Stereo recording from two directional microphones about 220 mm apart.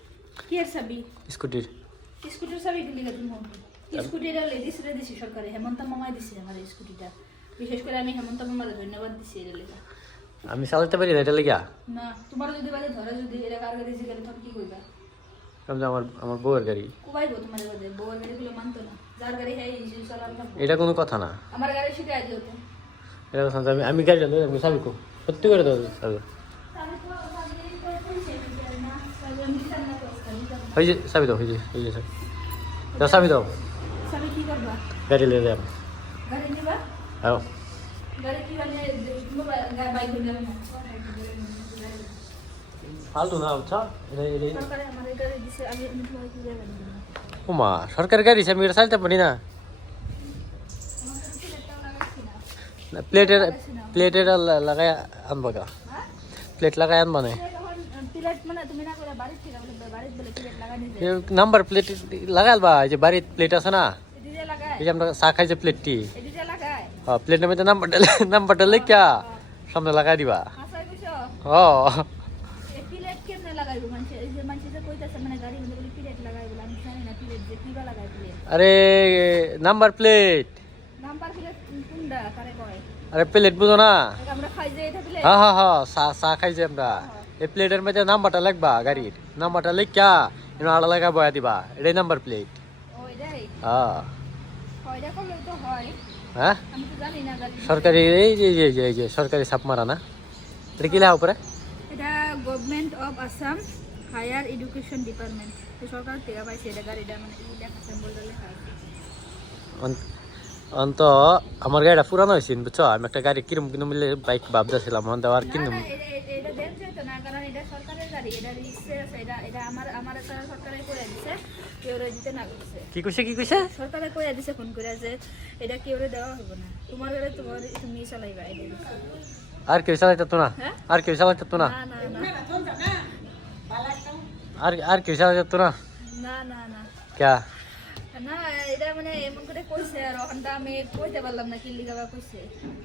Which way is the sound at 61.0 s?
15° right (ahead or behind).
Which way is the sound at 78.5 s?
15° right (ahead or behind).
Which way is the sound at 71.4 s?
15° right (ahead or behind).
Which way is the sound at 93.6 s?
15° right (ahead or behind).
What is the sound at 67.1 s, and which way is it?
Speech, 15° right (ahead or behind).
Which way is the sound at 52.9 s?
15° right (ahead or behind).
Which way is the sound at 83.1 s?
15° right (ahead or behind).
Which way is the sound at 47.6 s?
15° right (ahead or behind).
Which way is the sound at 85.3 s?
15° right (ahead or behind).